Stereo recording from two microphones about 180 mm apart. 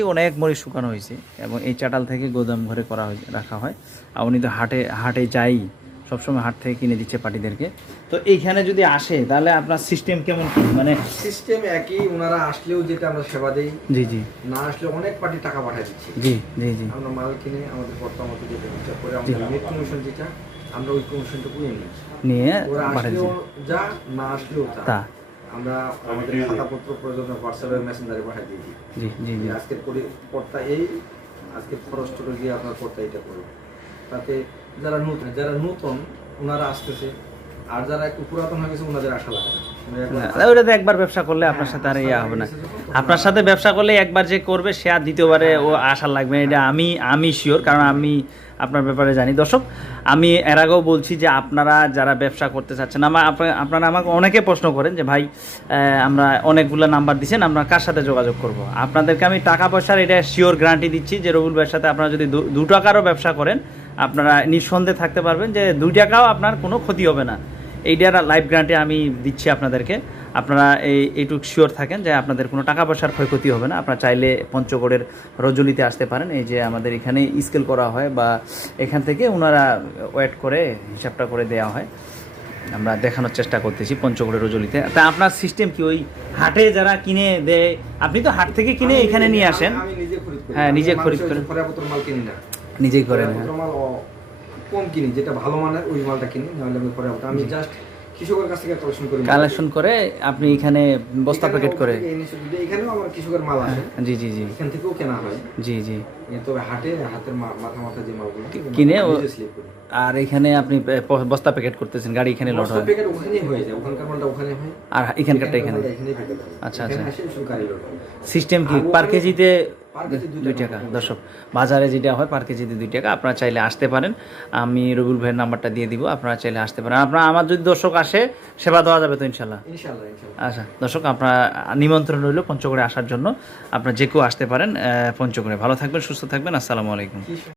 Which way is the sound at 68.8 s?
5° left (ahead or behind).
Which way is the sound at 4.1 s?
10° left (ahead or behind).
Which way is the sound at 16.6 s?
10° left (ahead or behind).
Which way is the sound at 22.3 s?
15° left (ahead or behind).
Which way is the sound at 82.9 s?
5° left (ahead or behind).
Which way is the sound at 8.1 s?
35° left (ahead or behind).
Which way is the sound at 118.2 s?
10° right (ahead or behind).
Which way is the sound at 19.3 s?
15° left (ahead or behind).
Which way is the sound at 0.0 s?
Centre (ahead or behind).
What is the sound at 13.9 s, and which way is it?
Speech, 10° left (ahead or behind).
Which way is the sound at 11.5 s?
5° right (ahead or behind).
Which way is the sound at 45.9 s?
5° left (ahead or behind).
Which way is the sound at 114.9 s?
5° right (ahead or behind).